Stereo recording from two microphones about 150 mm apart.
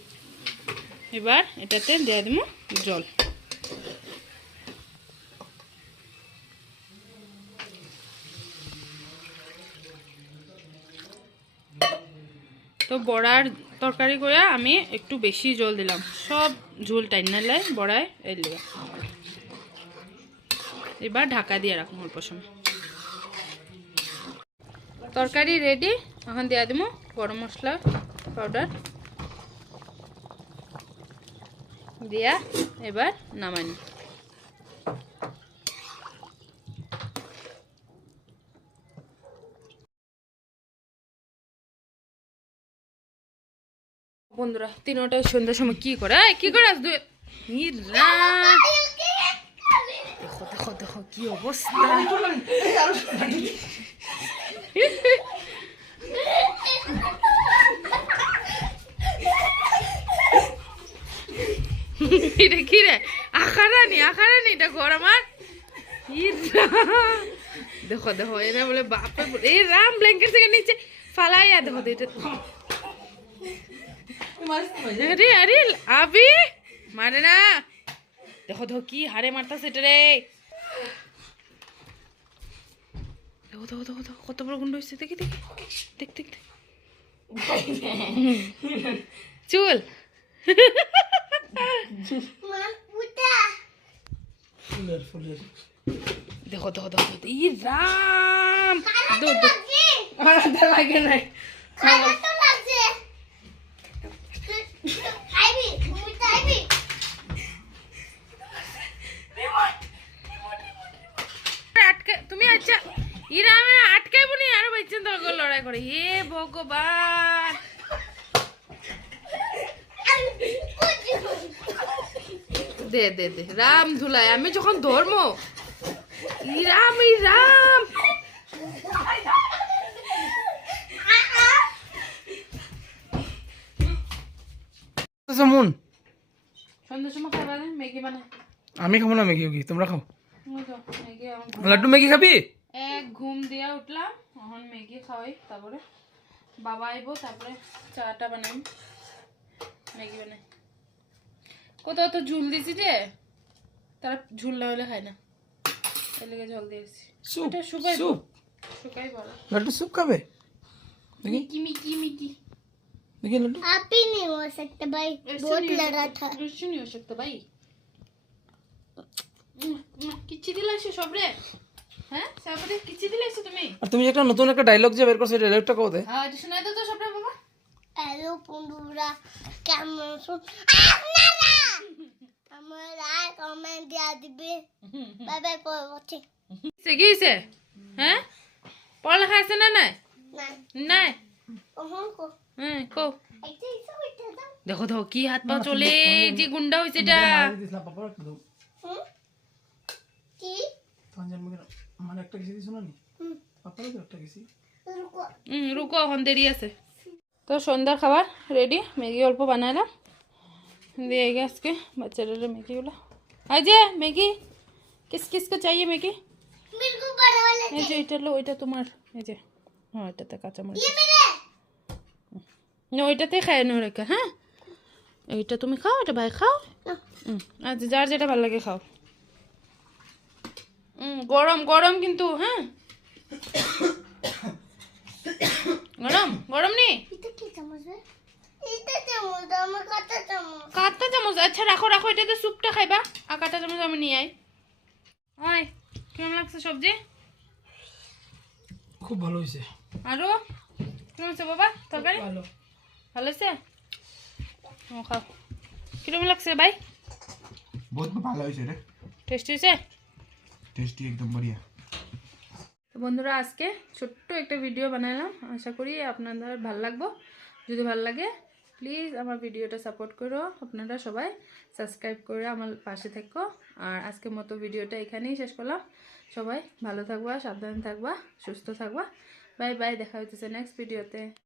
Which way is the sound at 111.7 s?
20° right (ahead or behind).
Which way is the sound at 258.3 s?
Centre (ahead or behind).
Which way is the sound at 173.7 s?
40° right (ahead or behind).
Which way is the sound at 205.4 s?
Centre (ahead or behind).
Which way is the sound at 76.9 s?
20° right (ahead or behind).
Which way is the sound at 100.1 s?
55° left (ahead or behind).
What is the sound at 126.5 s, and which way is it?
A woman's voice, 20° left (ahead or behind).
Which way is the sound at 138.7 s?
25° right (ahead or behind).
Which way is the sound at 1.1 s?
40° right (ahead or behind).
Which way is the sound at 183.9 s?
45° right (ahead or behind).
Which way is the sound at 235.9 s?
Centre (ahead or behind).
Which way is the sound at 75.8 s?
15° left (ahead or behind).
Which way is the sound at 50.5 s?
20° right (ahead or behind).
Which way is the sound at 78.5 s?
45° right (ahead or behind).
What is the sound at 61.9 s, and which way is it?
Laughter, centre (ahead or behind).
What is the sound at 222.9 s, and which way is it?
A woman's voice, 10° right (ahead or behind).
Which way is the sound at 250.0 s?
30° left (ahead or behind).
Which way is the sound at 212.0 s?
10° right (ahead or behind).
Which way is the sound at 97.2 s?
15° left (ahead or behind).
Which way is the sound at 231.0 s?
10° right (ahead or behind).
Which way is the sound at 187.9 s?
5° right (ahead or behind).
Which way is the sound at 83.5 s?
5° left (ahead or behind).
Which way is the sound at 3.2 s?
20° right (ahead or behind).